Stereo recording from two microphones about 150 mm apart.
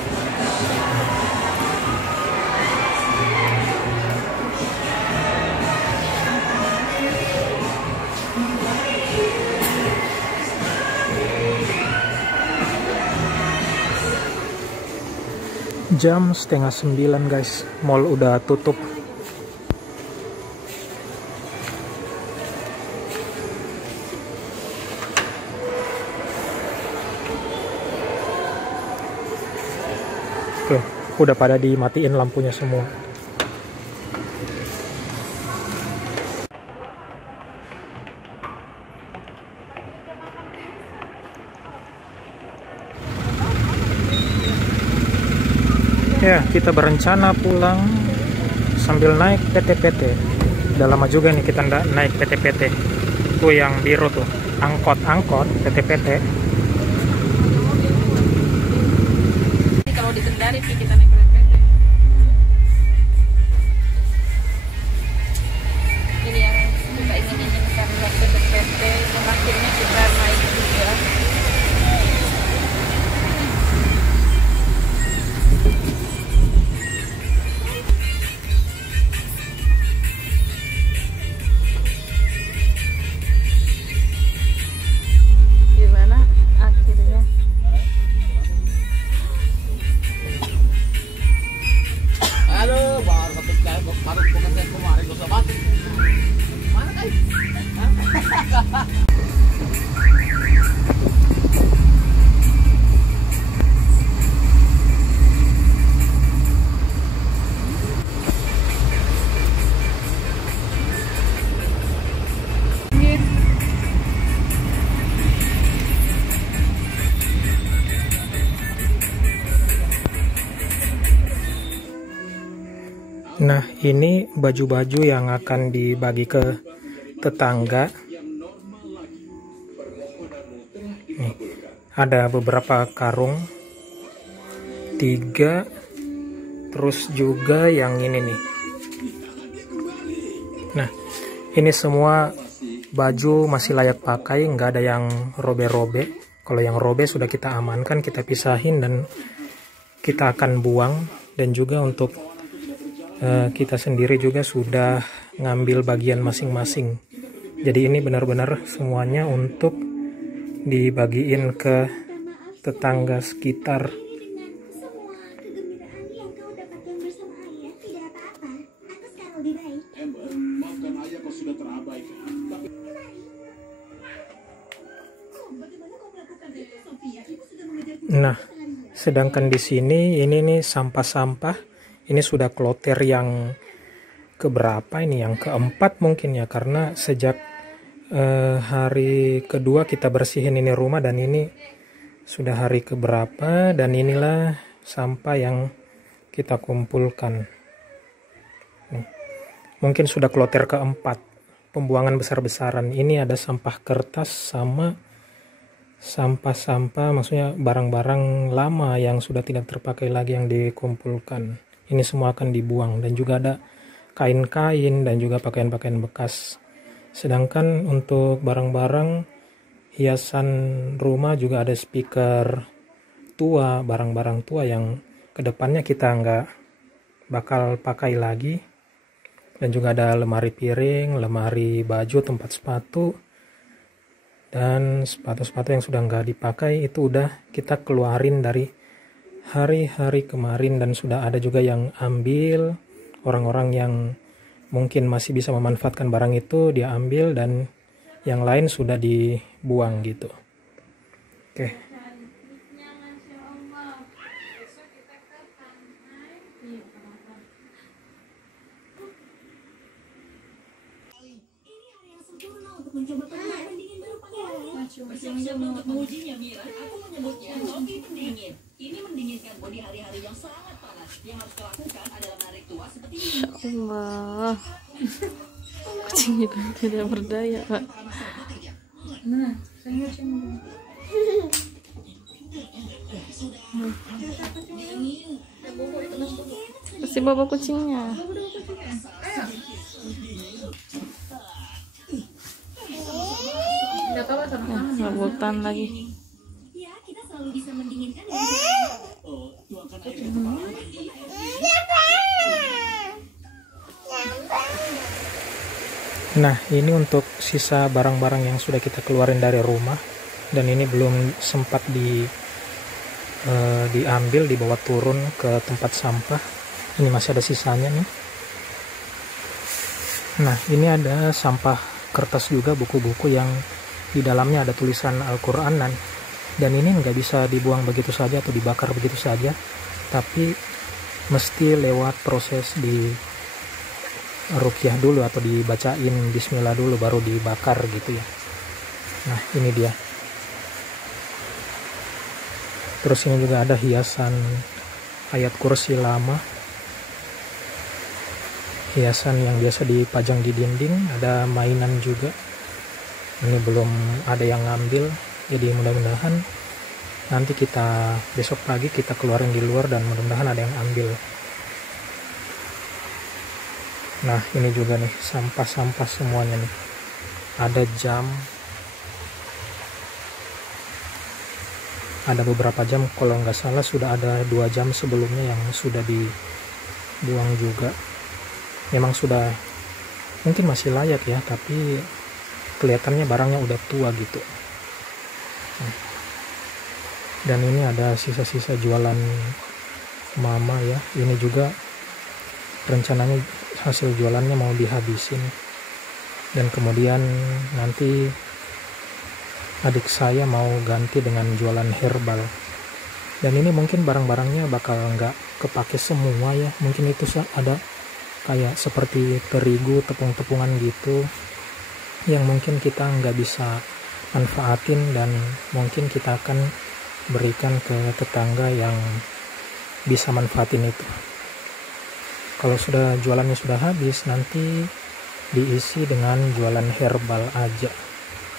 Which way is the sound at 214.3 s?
30° left (ahead or behind).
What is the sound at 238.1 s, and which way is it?
Speech, 30° left (ahead or behind).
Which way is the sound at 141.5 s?
20° left (ahead or behind).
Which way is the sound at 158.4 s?
20° left (ahead or behind).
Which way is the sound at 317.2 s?
30° left (ahead or behind).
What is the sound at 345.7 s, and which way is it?
Speech, 35° left (ahead or behind).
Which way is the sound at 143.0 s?
25° left (ahead or behind).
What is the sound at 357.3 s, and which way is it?
Speech, 25° left (ahead or behind).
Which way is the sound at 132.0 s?
20° left (ahead or behind).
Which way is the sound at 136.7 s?
10° left (ahead or behind).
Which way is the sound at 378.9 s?
30° left (ahead or behind).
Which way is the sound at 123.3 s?
30° left (ahead or behind).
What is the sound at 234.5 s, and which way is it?
Speech, 30° left (ahead or behind).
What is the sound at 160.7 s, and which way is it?
Speech, 20° left (ahead or behind).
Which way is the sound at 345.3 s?
20° left (ahead or behind).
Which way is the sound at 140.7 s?
5° left (ahead or behind).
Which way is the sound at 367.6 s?
30° left (ahead or behind).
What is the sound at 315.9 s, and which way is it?
Speech, 35° left (ahead or behind).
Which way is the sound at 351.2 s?
20° left (ahead or behind).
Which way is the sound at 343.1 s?
35° left (ahead or behind).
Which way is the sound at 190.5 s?
25° left (ahead or behind).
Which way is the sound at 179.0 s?
30° left (ahead or behind).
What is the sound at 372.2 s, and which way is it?
Speech, 30° left (ahead or behind).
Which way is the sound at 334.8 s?
25° left (ahead or behind).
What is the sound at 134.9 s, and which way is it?
Speech, 15° left (ahead or behind).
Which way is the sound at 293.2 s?
15° right (ahead or behind).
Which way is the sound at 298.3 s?
20° right (ahead or behind).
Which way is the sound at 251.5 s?
20° left (ahead or behind).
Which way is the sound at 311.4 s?
30° left (ahead or behind).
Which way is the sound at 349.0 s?
35° left (ahead or behind).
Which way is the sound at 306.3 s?
30° left (ahead or behind).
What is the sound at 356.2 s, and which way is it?
Speech, 40° left (ahead or behind).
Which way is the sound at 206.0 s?
40° left (ahead or behind).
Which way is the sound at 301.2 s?
25° right (ahead or behind).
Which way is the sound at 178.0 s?
30° left (ahead or behind).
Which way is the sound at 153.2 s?
35° left (ahead or behind).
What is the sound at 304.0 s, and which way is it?
Children playing, 20° right (ahead or behind).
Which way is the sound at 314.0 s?
20° left (ahead or behind).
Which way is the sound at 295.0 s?
10° left (ahead or behind).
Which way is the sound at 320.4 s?
25° left (ahead or behind).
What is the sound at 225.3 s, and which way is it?
Speech, 35° left (ahead or behind).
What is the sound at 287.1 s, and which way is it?
Speech, 10° left (ahead or behind).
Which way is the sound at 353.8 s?
30° left (ahead or behind).